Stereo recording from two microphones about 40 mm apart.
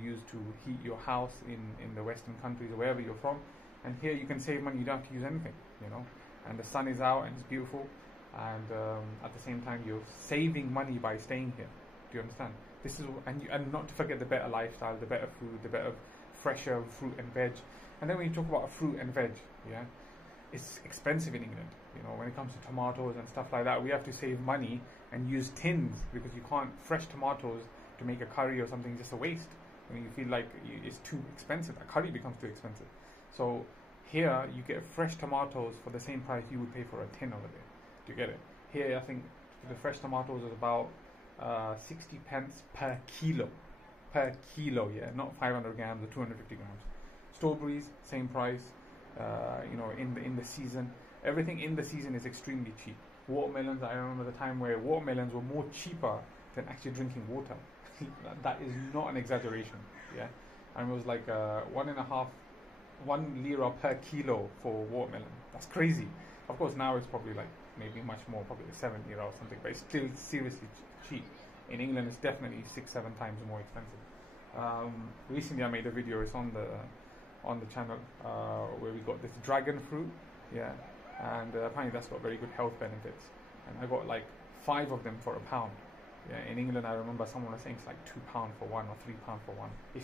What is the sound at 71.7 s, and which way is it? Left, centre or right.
Speech, left.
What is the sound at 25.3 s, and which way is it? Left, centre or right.
Speech, left.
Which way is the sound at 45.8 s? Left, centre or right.
Left.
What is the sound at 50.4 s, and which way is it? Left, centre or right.
Speech, left.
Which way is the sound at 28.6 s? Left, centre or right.
Left.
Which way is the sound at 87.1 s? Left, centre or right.
Left.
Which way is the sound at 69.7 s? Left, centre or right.
Left.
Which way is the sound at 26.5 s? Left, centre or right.
Left.